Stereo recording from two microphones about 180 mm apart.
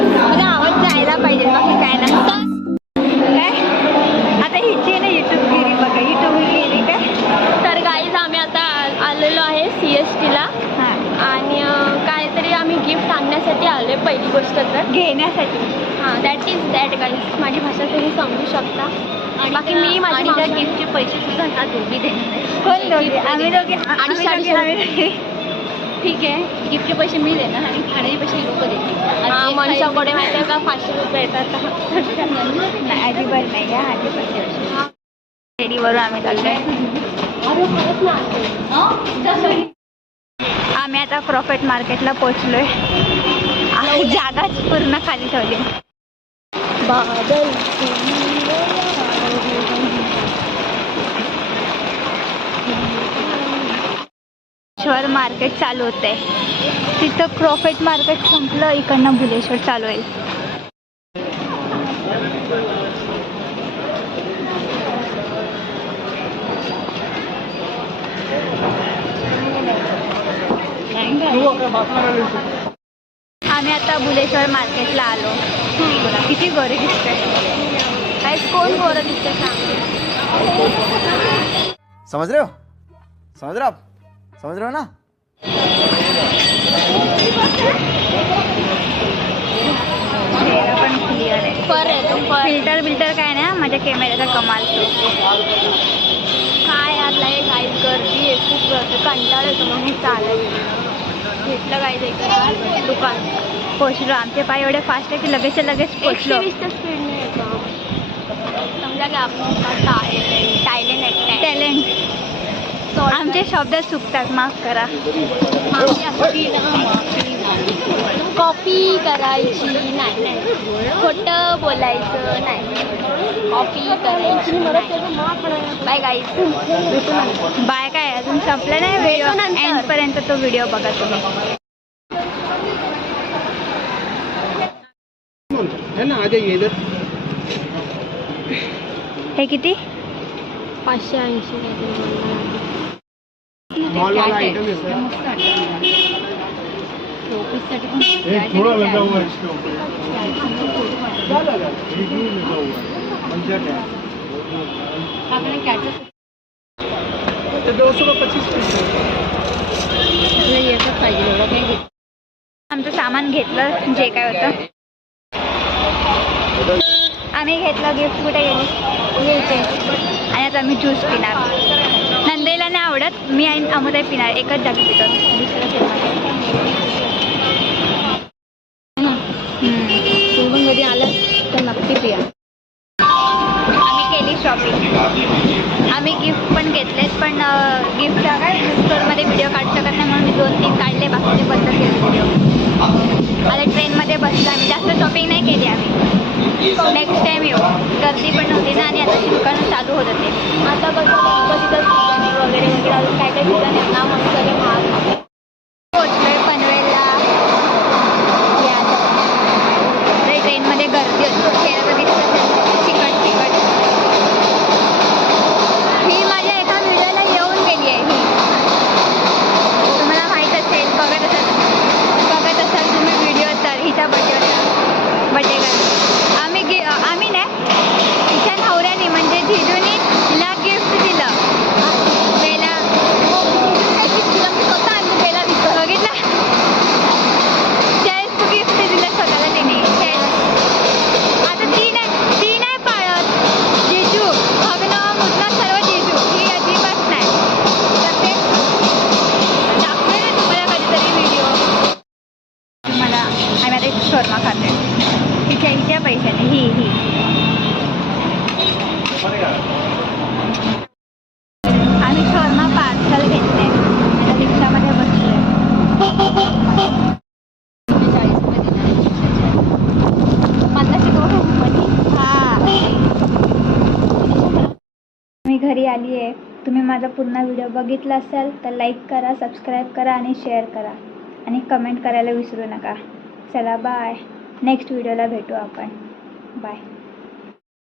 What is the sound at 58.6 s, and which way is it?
Speech, 25° right (ahead or behind).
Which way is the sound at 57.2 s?
5° left (ahead or behind).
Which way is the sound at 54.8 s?
5° right (ahead or behind).